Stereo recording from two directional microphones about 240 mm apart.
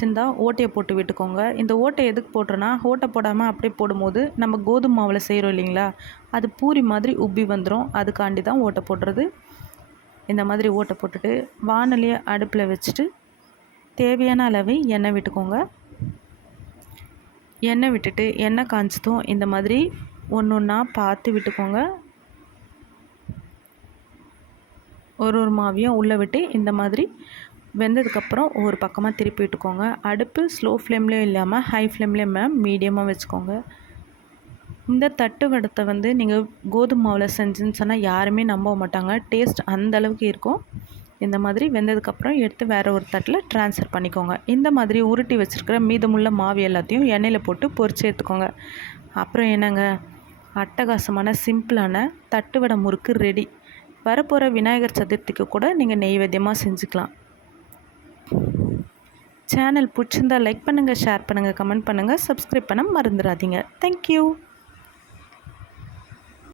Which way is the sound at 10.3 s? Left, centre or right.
Right.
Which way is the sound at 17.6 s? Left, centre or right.
Right.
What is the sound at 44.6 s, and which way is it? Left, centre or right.
Speech, right.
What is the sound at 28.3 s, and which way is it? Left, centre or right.
Speech, right.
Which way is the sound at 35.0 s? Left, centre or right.
Right.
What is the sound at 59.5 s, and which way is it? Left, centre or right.
Speech, right.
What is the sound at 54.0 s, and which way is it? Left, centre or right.
Speech, right.